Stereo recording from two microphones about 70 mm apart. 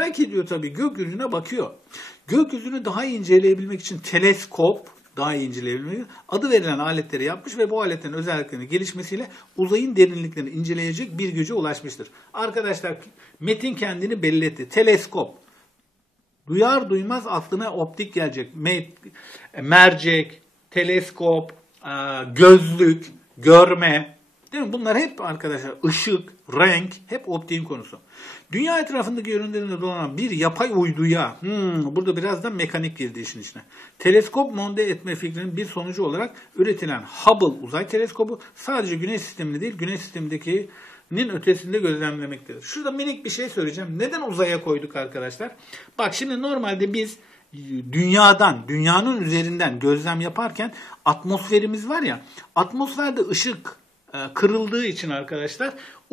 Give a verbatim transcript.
merak ediyor tabii, gökyüzüne bakıyor. Gökyüzünü daha iyi inceleyebilmek için teleskop, daha iyi inceleyebilmek için adı verilen aletleri yapmış ve bu aletlerin özelliklerinin gelişmesiyle uzayın derinliklerini inceleyecek bir güce ulaşmıştır. Arkadaşlar metin kendini belli etti. Teleskop. Duyar duymaz aklına optik gelecek. Mercek, teleskop, gözlük, görme. Değil mi? Bunlar hep arkadaşlar ışık, renk, hep optiğin konusu. Dünya etrafındaki yörüngelerinde dolanan bir yapay uyduya, hmm, burada birazdan mekanik girdi işin içine. Teleskop monte etme fikrinin bir sonucu olarak üretilen Hubble uzay teleskobu sadece Güneş sistemini değil, Güneş sistemindekinin ötesinde gözlemlemektedir. Şurada minik bir şey söyleyeceğim. Neden uzaya koyduk arkadaşlar? Bak şimdi normalde biz dünyadan, dünyanın üzerinden gözlem yaparken atmosferimiz var ya, atmosferde ışık kırıldığı için arkadaşlar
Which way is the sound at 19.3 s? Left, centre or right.
Centre.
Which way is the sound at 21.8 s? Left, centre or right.
Centre.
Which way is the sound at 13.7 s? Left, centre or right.
Left.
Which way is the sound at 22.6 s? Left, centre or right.
Left.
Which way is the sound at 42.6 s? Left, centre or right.
Left.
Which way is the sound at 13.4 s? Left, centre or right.
Centre.